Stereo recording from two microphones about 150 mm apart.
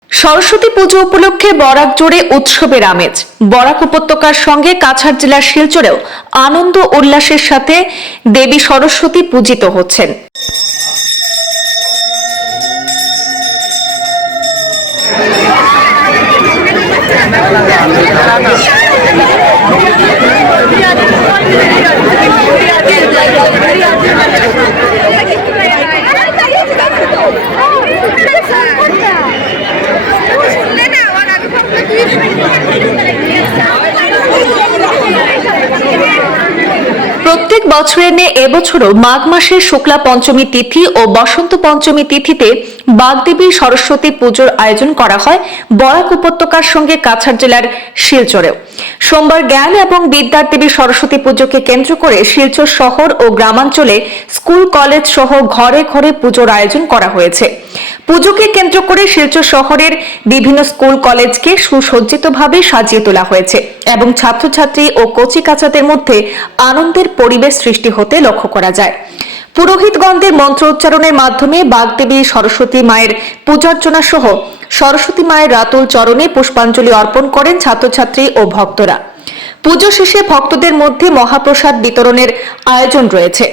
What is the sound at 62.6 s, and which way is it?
A woman's voice, 15° right (ahead or behind).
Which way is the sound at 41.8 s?
Centre (ahead or behind).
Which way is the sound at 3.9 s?
5° left (ahead or behind).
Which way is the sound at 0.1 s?
5° right (ahead or behind).